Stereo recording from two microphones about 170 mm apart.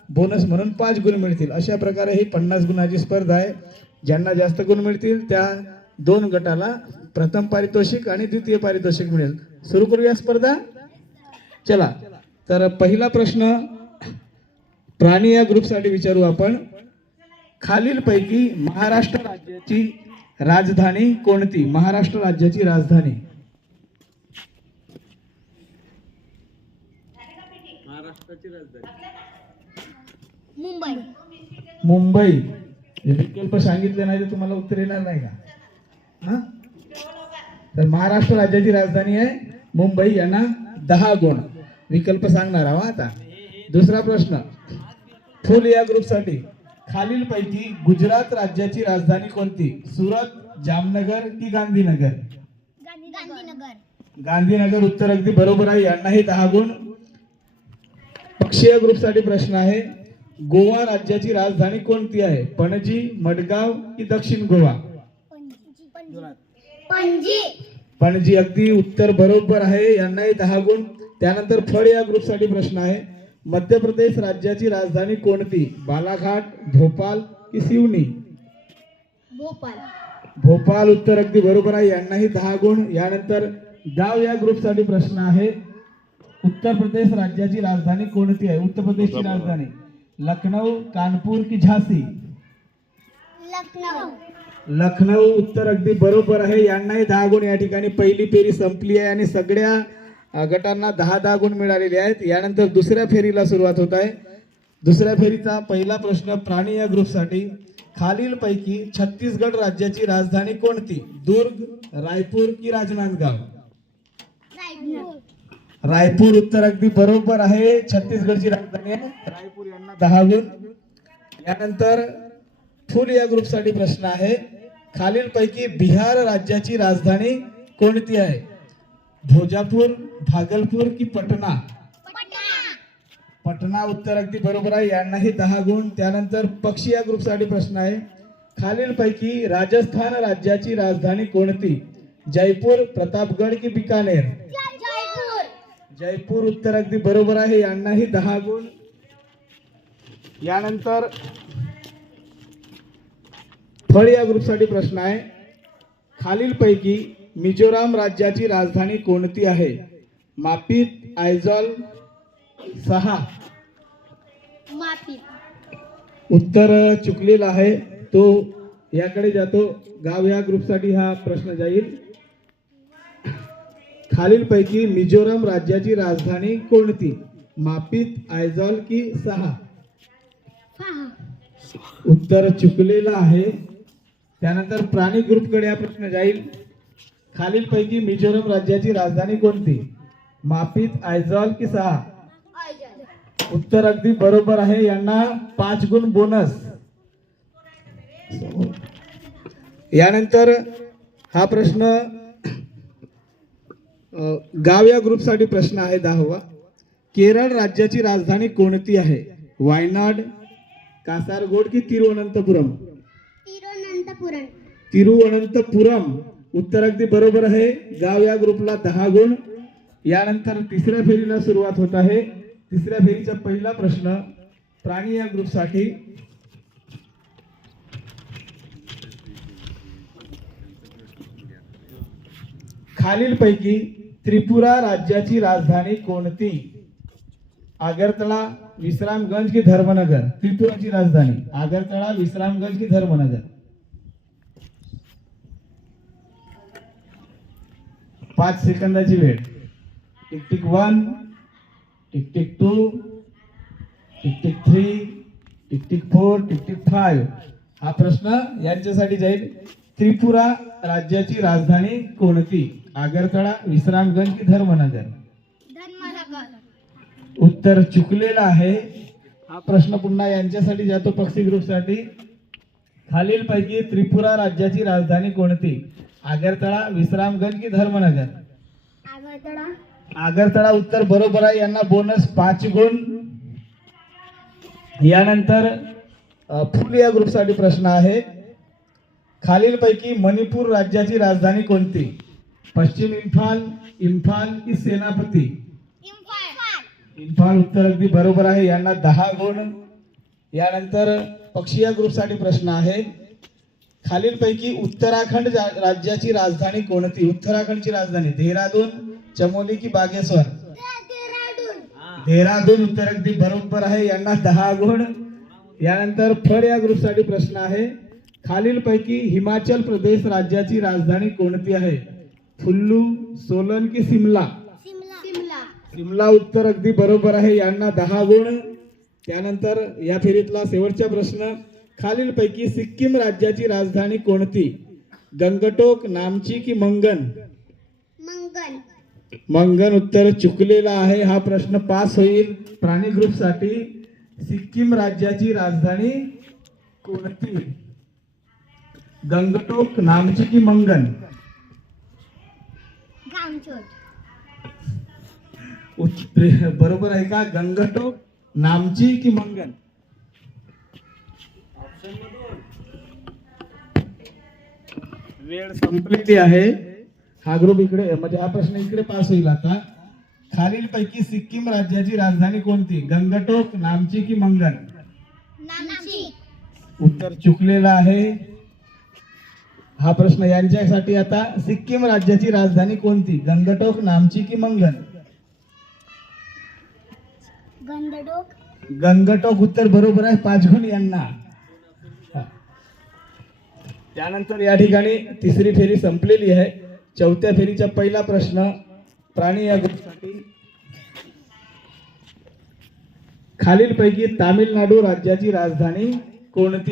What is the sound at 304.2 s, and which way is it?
A man's voice, 70° left (ahead or behind).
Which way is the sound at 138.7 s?
65° left (ahead or behind).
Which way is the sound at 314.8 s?
45° left (ahead or behind).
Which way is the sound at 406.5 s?
30° right (ahead or behind).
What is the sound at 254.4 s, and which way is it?
A man's voice, 35° left (ahead or behind).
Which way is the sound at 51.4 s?
55° left (ahead or behind).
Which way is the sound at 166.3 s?
60° left (ahead or behind).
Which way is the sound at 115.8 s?
45° left (ahead or behind).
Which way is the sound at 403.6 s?
35° left (ahead or behind).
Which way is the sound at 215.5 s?
65° left (ahead or behind).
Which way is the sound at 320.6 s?
55° left (ahead or behind).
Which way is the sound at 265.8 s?
10° right (ahead or behind).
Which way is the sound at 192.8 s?
5° left (ahead or behind).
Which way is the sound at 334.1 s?
60° left (ahead or behind).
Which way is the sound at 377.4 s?
50° left (ahead or behind).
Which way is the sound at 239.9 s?
30° right (ahead or behind).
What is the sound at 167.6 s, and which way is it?
Speech, 65° left (ahead or behind).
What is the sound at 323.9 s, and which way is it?
A man's voice, 65° left (ahead or behind).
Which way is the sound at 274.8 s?
30° left (ahead or behind).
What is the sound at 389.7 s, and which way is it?
A man's voice, 60° left (ahead or behind).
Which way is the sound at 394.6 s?
65° left (ahead or behind).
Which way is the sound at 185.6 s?
70° right (ahead or behind).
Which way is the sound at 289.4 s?
50° left (ahead or behind).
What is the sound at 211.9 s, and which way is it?
Speech, 70° left (ahead or behind).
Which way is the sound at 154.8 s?
65° left (ahead or behind).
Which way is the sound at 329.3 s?
35° left (ahead or behind).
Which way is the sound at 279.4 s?
40° left (ahead or behind).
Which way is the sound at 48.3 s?
65° left (ahead or behind).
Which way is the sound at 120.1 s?
80° left.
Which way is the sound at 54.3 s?
35° left (ahead or behind).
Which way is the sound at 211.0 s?
85° left.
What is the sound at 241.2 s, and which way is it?
A man's voice, 30° left (ahead or behind).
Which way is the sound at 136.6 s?
85° left.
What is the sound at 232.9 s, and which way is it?
Speech, 65° left (ahead or behind).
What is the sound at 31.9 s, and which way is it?
A man's voice, 30° left (ahead or behind).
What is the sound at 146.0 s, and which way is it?
A man's voice, 60° left (ahead or behind).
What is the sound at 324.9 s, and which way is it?
Children playing, 5° right (ahead or behind).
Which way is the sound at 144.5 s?
5° left (ahead or behind).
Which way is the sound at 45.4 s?
70° left (ahead or behind).